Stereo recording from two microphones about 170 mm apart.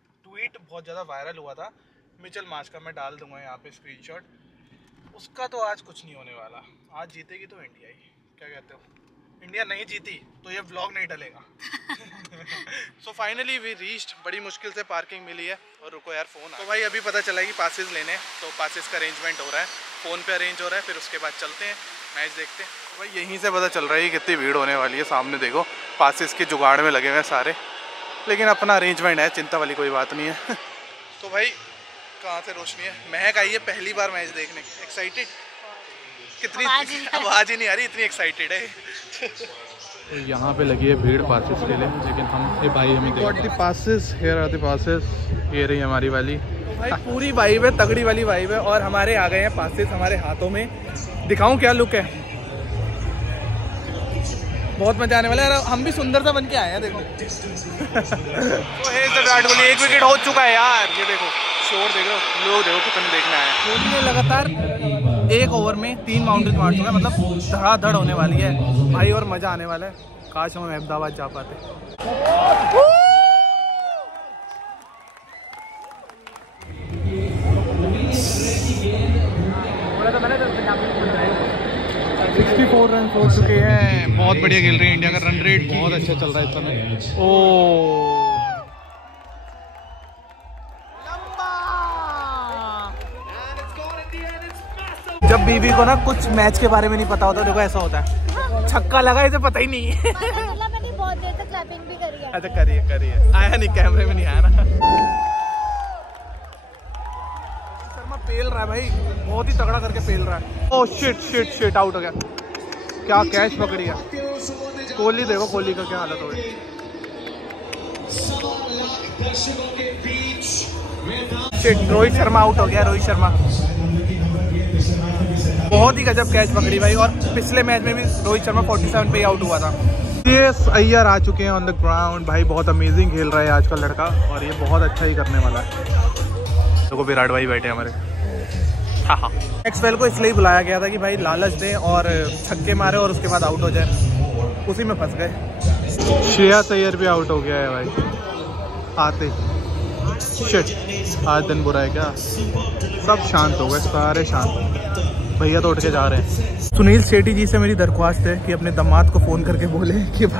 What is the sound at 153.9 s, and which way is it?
Speech, 20° left (ahead or behind).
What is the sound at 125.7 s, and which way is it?
Speech, 10° right (ahead or behind).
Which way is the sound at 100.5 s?
30° right (ahead or behind).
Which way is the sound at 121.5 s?
10° right (ahead or behind).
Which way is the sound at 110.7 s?
15° left (ahead or behind).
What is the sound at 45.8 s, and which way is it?
Speech, 5° left (ahead or behind).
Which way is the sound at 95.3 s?
10° right (ahead or behind).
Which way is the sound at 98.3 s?
15° right (ahead or behind).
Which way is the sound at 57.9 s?
15° right (ahead or behind).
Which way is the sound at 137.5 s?
5° left (ahead or behind).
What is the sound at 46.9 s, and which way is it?
Speech, 5° right (ahead or behind).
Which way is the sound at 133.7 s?
Centre (ahead or behind).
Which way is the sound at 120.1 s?
30° right (ahead or behind).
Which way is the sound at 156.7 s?
10° right (ahead or behind).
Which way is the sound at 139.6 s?
10° right (ahead or behind).